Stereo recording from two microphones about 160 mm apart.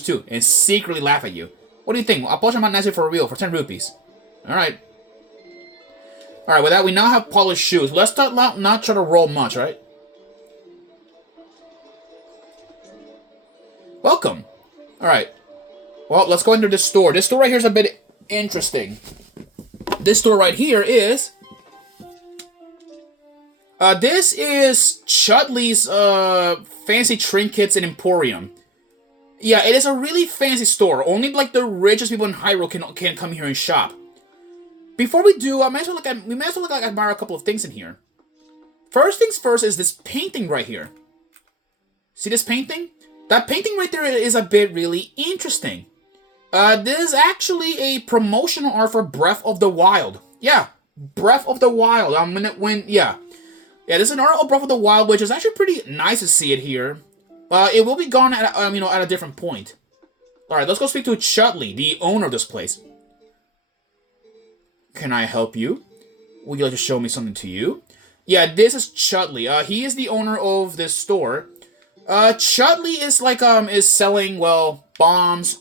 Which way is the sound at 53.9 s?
55° right (ahead or behind).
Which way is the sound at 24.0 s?
50° right (ahead or behind).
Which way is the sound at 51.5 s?
70° right (ahead or behind).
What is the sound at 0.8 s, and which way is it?
Speech, 60° right (ahead or behind).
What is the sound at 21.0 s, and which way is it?
Speech, 55° right (ahead or behind).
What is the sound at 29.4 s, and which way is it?
Speech, 55° right (ahead or behind).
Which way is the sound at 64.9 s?
55° right (ahead or behind).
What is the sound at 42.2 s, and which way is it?
Speech, 55° right (ahead or behind).